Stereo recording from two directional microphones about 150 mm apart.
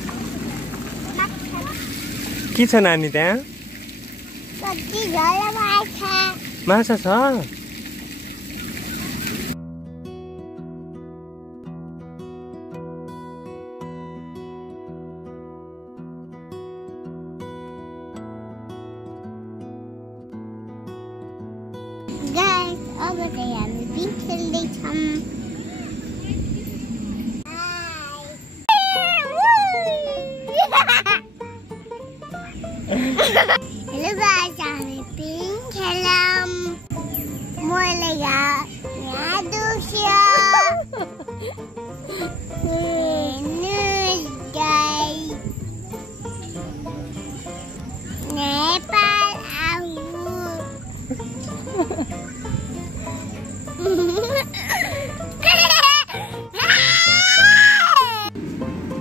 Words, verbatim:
के छ नानी त्यहाँ? माछा छ? Guys, अब चाहिँ हामी पिङ खेल्दै छौं। Hello guys, हामी पिङ खेलौं। मैले यहाँ दुख्यो। News guys, नेपाल आऊ।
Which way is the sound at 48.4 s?
10° right (ahead or behind).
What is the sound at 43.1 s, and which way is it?
Music, 10° right (ahead or behind).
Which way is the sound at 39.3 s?
20° right (ahead or behind).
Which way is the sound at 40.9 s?
35° left (ahead or behind).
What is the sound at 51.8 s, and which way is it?
Cricket, 30° left (ahead or behind).